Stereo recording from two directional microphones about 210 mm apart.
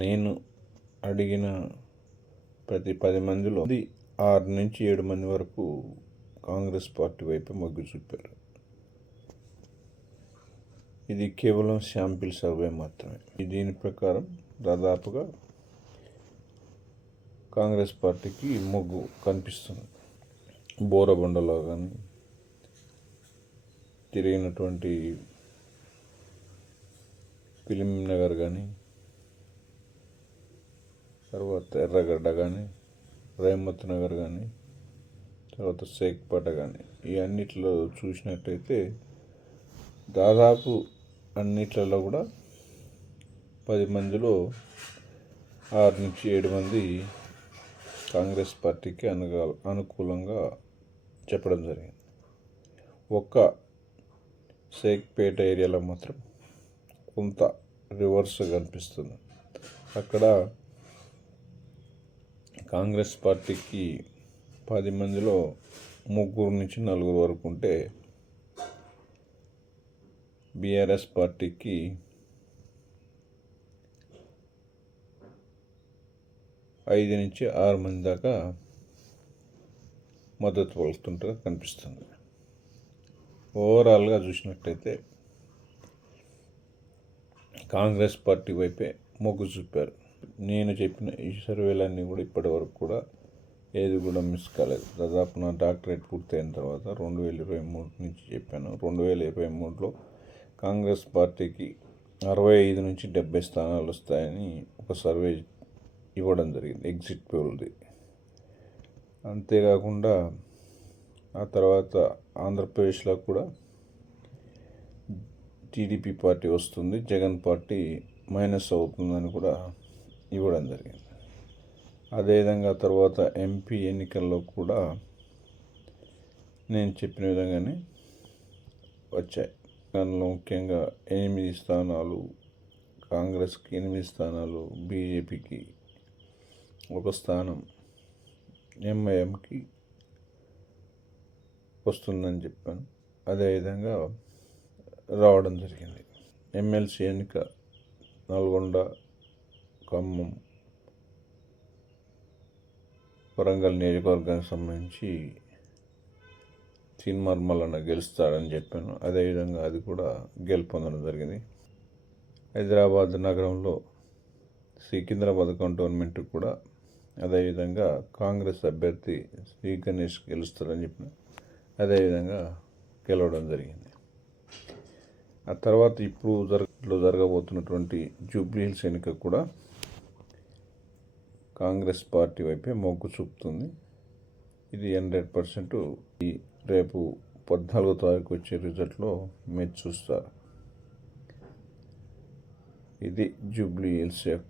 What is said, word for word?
నేను అడిగిన ప్రతి పది మందిలో ఆరు నుంచి ఏడు మంది వరకు కాంగ్రెస్ పార్టీ వైపు మొగ్గు చూపారు. ఇది కేవలం శాంపిల్ సర్వే మాత్రమే. దీని ప్రకారం దాదాపుగా కాంగ్రెస్ పార్టీకి మొగ్గు కనిపిస్తుంది. బోరబండలో కానీ తిరిగినటువంటి ఫిలిం నగర్ కానీ, తర్వాత ఎర్రగడ్డ కానీ, రేమత్ నగర్ కానీ, తర్వాత సేక్పేట కానీ, ఈ అన్నిట్లో చూసినట్టయితే దాదాపు అన్నిట్లలో కూడా పది మందిలో ఆరు నుంచి ఏడు మంది కాంగ్రెస్ పార్టీకి అనుగా అనుకూలంగా చెప్పడం జరిగింది. ఒక్క సేక్పేట ఏరియాలో మాత్రం కొంత రివర్స్ కనిపిస్తుంది. అక్కడ కాంగ్రెస్ పార్టీకి పది మందిలో ముగ్గురు నుంచి నలుగురు వరకు ఉంటే, బీఆర్ఎస్ పార్టీకి ఐదు నుంచి ఆరు మంది దాకా మద్దతు పలుకుతుంటగా కనిపిస్తుంది. ఓవరాల్గా చూసినట్టయితే కాంగ్రెస్ పార్టీ వైపే మొగ్గు చూపారు. నేను చెప్పిన ఈ సర్వేలన్నీ కూడా ఇప్పటి వరకు కూడా ఏది కూడా మిస్ కాలేదు. దాదాపు నా డాక్టరేట్ పూర్తయిన తర్వాత రెండు వేల ఇరవై మూడు నుంచి చెప్పాను. రెండు వేల ఇరవై మూడులో కాంగ్రెస్ పార్టీకి అరవై ఐదు నుంచి డెబ్బై స్థానాలు వస్తాయని ఒక సర్వే ఇవ్వడం జరిగింది, ఎగ్జిట్ పోల్ది. అంతేకాకుండా ఆ తర్వాత ఆంధ్రప్రదేశ్లో కూడా టీడీపీ పార్టీ వస్తుంది, జగన్ పార్టీ మైనస్ అవుతుందని కూడా ఇవ్వడం జరిగింది. అదేవిధంగా తర్వాత ఎంపీ ఎన్నికల్లో కూడా నేను చెప్పిన విధంగానే వచ్చాయి. దానిలో ముఖ్యంగా ఎనిమిది స్థానాలు కాంగ్రెస్కి, ఎనిమిది స్థానాలు బీజేపీకి, ఒక స్థానం ఎంఐఎంకి వస్తుందని చెప్పాను. అదేవిధంగా రావడం జరిగింది. ఎమ్మెల్సీ ఎన్నిక నల్గొండ, ఖమ్మం, వరంగల్ నియోజకవర్గానికి సంబంధించి చిన్మర్మలన్న గెలుస్తాడని చెప్పాను. అదేవిధంగా అది కూడా గెలుపొందడం జరిగింది. హైదరాబాద్ నగరంలో సికింద్రాబాద్ కంటోన్మెంట్ కూడా అదేవిధంగా కాంగ్రెస్ అభ్యర్థి శ్రీ గణేష్ గెలుస్తారని చెప్పిన అదేవిధంగా గెలవడం జరిగింది. ఆ తర్వాత ఇప్పుడు జరగలో జరగబోతున్నటువంటి జూబ్లీ హిల్స్ ఎన్నిక కూడా కాంగ్రెస్ పార్టీ వైపే మొగ్గు చూపుతుంది. ఇది హండ్రెడ్ పర్సెంట్ ఈ రేపు పద్నాలుగో తారీఖు వచ్చే రిజల్ట్లో మీరు చూస్తారు. ఇది జూబ్లీ హిల్స్ యొక్క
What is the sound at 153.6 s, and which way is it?
Speech, 5° right (ahead or behind).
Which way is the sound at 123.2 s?
35° right (ahead or behind).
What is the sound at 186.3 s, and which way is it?
Speech, 10° left (ahead or behind).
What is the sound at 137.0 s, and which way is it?
Speech, 10° right (ahead or behind).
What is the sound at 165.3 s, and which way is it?
Speech, 5° right (ahead or behind).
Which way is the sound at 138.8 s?
5° right (ahead or behind).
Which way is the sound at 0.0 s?
5° left (ahead or behind).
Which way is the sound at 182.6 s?
5° right (ahead or behind).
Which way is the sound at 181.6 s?
10° left (ahead or behind).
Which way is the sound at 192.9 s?
10° right (ahead or behind).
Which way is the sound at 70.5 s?
Centre (ahead or behind).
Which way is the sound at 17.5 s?
Centre (ahead or behind).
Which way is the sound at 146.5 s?
5° right (ahead or behind).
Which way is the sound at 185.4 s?
10° left (ahead or behind).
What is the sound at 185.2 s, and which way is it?
Speech, 10° right (ahead or behind).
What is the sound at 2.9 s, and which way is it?
Speech, 5° left (ahead or behind).